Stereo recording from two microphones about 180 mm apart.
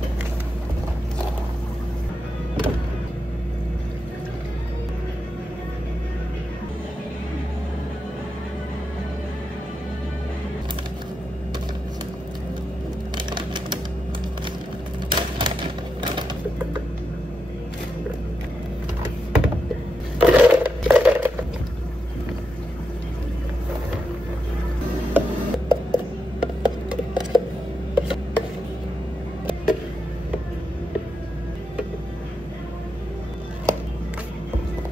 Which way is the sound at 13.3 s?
25° right (ahead or behind).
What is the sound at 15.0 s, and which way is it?
Typewriter, 25° right (ahead or behind).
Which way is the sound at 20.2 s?
5° right (ahead or behind).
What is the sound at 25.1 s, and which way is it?
Mechanisms, 10° right (ahead or behind).